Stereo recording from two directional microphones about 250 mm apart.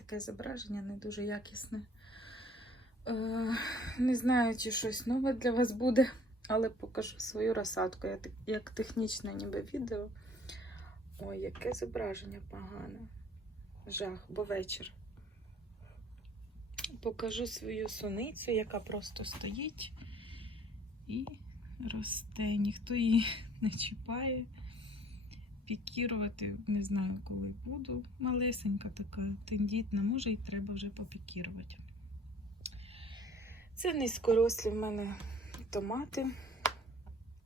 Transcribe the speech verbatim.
таке зображення не дуже якісне. Е, не знаю, чи щось нове для вас буде, але покажу свою розсадку, як технічне ніби відео. Ой, яке зображення погане. Жах, бо вечір. Покажу свою суницю, яка просто стоїть і росте. Ніхто її не чіпає. Пікірувати не знаю, коли буду. Малесенька така, тендітна, може і треба вже попікірувати. Це низькорослі в мене томати.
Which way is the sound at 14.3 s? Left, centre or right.
Centre.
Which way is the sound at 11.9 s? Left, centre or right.
Centre.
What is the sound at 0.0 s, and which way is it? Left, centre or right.
A woman's voice, centre.